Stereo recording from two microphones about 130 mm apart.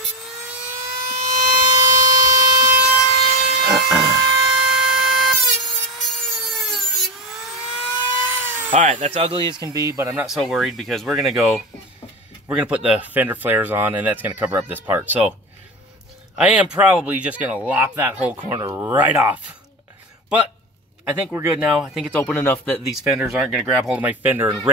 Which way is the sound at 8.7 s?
70° right (ahead or behind).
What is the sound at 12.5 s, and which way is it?
Speech, 10° right (ahead or behind).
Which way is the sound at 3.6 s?
Centre (ahead or behind).